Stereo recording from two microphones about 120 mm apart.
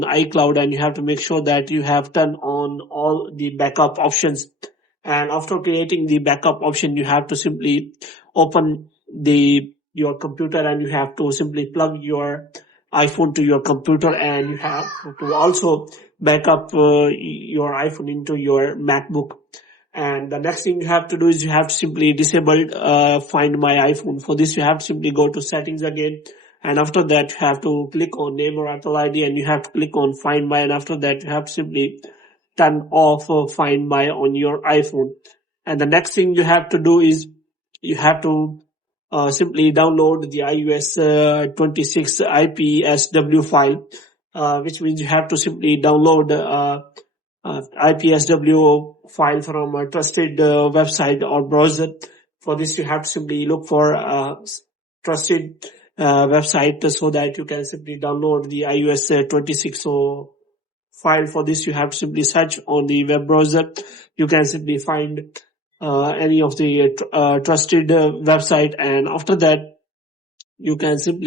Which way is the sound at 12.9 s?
45° left (ahead or behind).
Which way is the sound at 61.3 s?
45° left (ahead or behind).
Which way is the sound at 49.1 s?
25° left (ahead or behind).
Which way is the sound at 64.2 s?
35° left (ahead or behind).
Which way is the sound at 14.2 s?
30° left (ahead or behind).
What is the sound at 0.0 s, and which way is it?
Speech, 35° left (ahead or behind).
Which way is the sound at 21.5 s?
55° left (ahead or behind).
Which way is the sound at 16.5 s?
60° left (ahead or behind).